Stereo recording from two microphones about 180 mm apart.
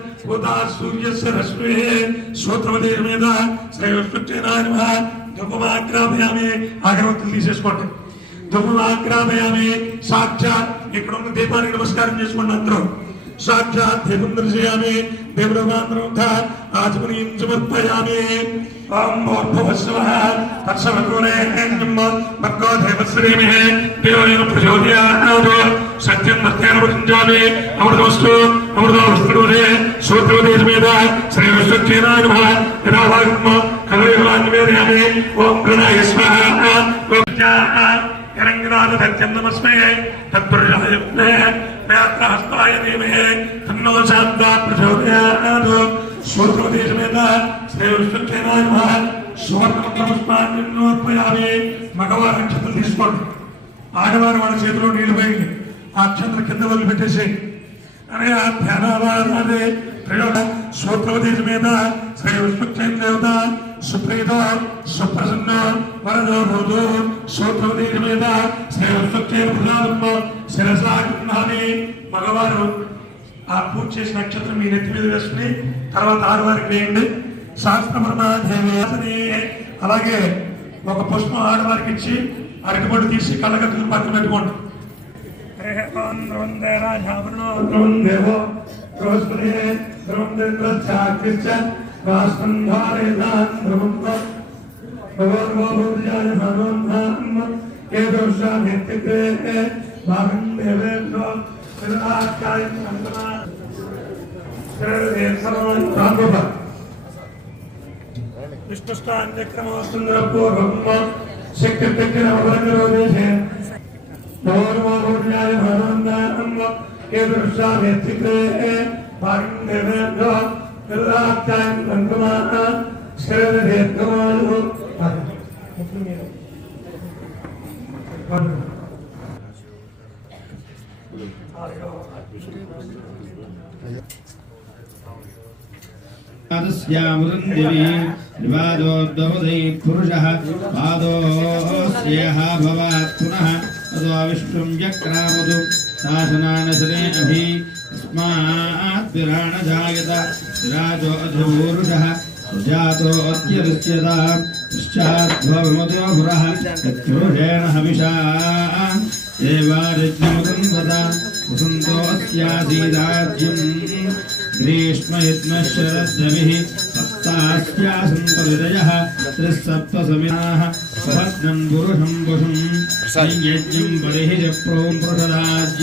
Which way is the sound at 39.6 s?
15° left (ahead or behind).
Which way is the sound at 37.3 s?
15° left (ahead or behind).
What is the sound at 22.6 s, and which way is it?
A man's voice, 15° right (ahead or behind).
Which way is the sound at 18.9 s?
15° right (ahead or behind).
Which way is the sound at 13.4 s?
35° left (ahead or behind).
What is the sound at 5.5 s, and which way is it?
A man's voice, 30° left (ahead or behind).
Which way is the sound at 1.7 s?
30° left (ahead or behind).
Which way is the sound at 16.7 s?
40° left (ahead or behind).